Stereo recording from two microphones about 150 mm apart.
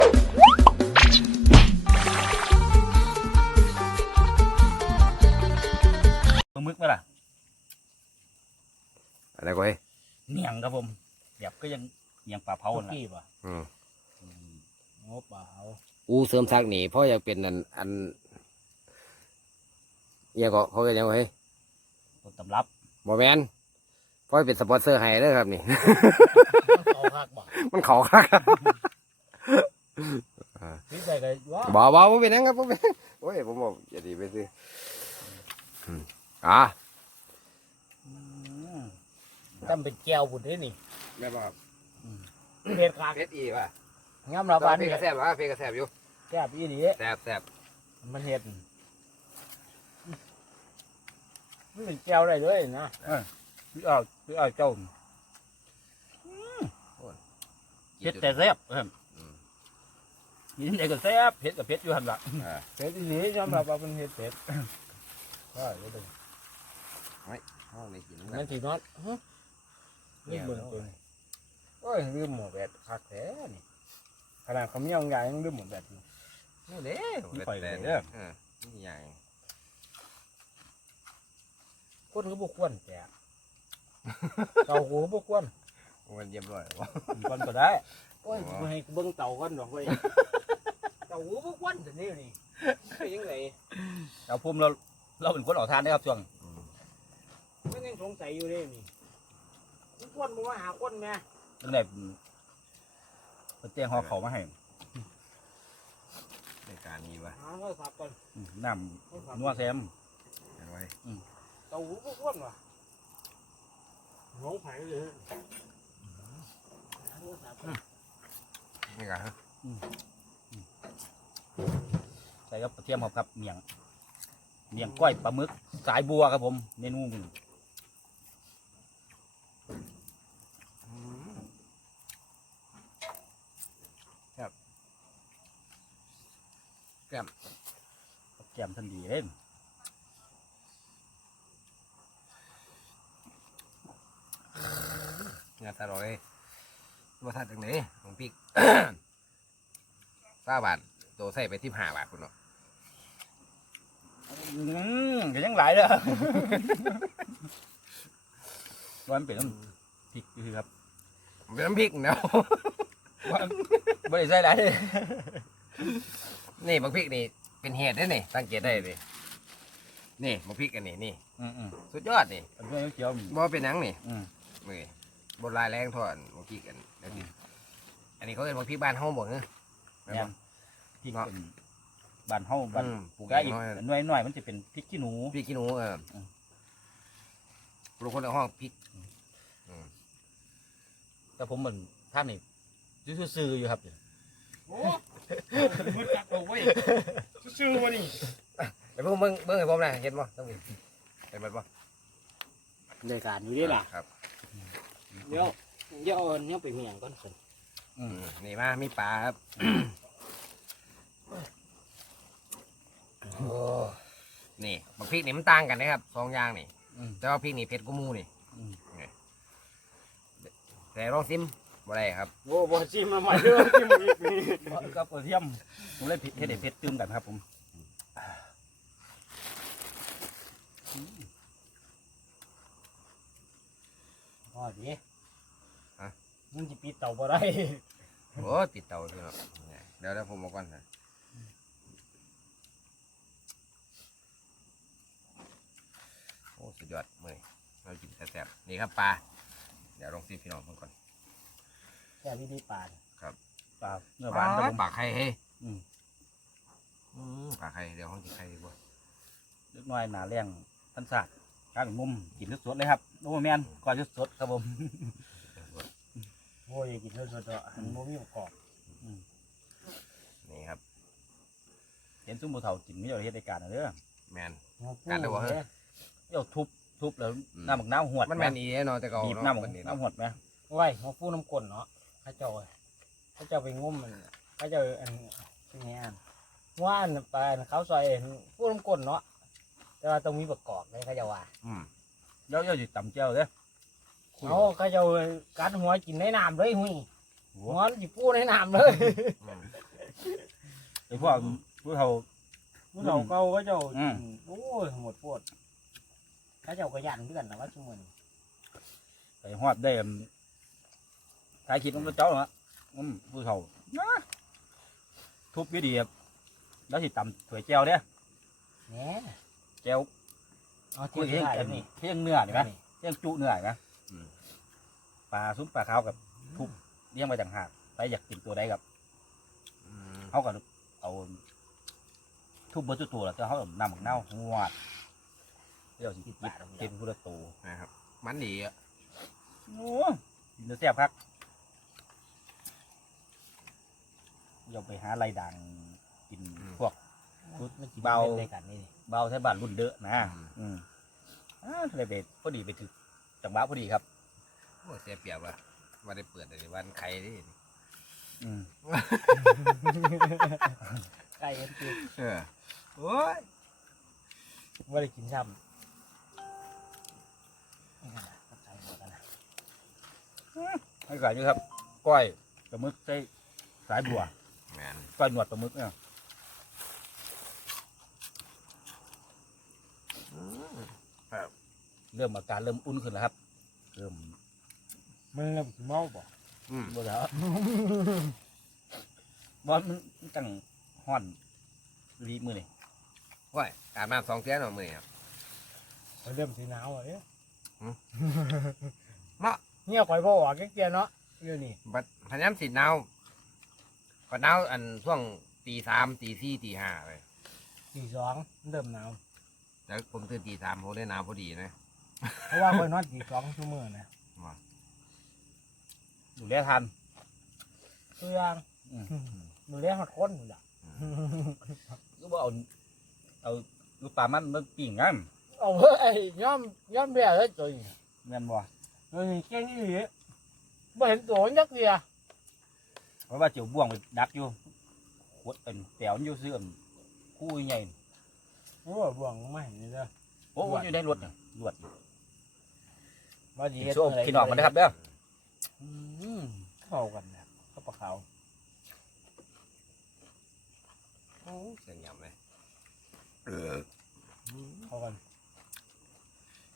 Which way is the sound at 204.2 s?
80° right.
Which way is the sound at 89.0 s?
15° right (ahead or behind).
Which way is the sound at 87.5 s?
20° left (ahead or behind).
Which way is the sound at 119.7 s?
10° left (ahead or behind).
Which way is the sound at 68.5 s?
30° right (ahead or behind).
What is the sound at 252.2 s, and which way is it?
Speech, 30° right (ahead or behind).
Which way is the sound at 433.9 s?
15° left (ahead or behind).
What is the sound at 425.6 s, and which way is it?
Speech, 25° right (ahead or behind).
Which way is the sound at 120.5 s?
Centre (ahead or behind).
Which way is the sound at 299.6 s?
15° left (ahead or behind).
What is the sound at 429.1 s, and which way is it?
Cricket, 15° right (ahead or behind).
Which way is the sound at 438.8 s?
20° right (ahead or behind).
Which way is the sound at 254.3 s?
Centre (ahead or behind).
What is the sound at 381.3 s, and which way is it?
Cricket, 5° left (ahead or behind).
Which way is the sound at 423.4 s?
25° left (ahead or behind).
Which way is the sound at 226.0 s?
25° left (ahead or behind).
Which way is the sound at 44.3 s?
20° right (ahead or behind).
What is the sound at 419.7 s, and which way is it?
Speech, 20° right (ahead or behind).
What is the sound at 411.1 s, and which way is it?
Cricket, centre (ahead or behind).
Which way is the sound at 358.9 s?
Centre (ahead or behind).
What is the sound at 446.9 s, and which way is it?
Cricket, 20° right (ahead or behind).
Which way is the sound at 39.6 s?
25° right (ahead or behind).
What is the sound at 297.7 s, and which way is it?
Speech, 25° right (ahead or behind).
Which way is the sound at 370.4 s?
20° left (ahead or behind).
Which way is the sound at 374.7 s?
10° left (ahead or behind).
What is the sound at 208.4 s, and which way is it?
Speech, 5° left (ahead or behind).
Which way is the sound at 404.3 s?
5° left (ahead or behind).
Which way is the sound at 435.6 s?
20° left (ahead or behind).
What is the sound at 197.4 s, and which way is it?
Speech, 70° right (ahead or behind).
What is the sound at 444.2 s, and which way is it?
Speech, 20° left (ahead or behind).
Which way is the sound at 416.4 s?
25° left (ahead or behind).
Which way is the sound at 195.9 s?
65° right (ahead or behind).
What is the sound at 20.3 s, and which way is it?
Speech, 25° right (ahead or behind).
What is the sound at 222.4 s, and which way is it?
Speech, 35° right (ahead or behind).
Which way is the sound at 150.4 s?
Centre (ahead or behind).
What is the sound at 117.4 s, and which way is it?
Cricket, 5° left (ahead or behind).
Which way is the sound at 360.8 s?
20° left (ahead or behind).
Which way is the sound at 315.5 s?
20° left (ahead or behind).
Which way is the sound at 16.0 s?
50° right (ahead or behind).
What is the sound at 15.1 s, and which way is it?
Speech, 25° right (ahead or behind).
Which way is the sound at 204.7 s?
85° right.